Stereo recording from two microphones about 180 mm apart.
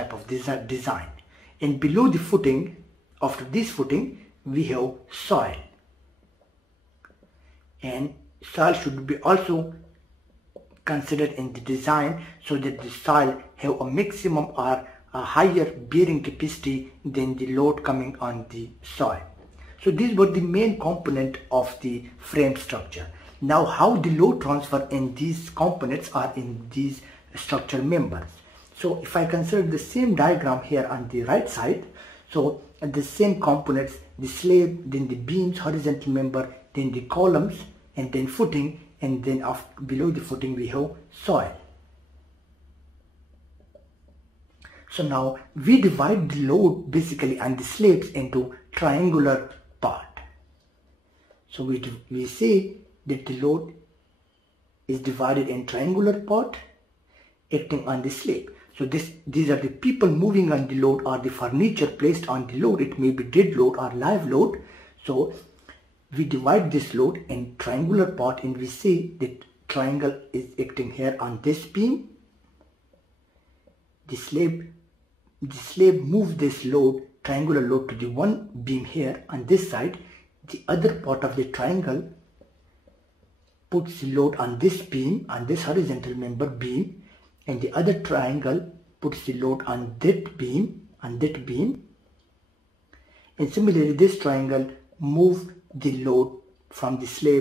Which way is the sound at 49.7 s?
25° right (ahead or behind).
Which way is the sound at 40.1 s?
15° right (ahead or behind).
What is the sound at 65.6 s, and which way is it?
Speech, 20° right (ahead or behind).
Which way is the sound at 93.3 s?
25° right (ahead or behind).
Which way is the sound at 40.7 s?
25° right (ahead or behind).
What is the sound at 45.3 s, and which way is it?
Speech, 15° right (ahead or behind).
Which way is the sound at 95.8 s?
25° right (ahead or behind).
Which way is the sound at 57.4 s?
25° right (ahead or behind).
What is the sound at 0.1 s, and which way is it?
Speech, centre (ahead or behind).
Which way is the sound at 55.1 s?
25° right (ahead or behind).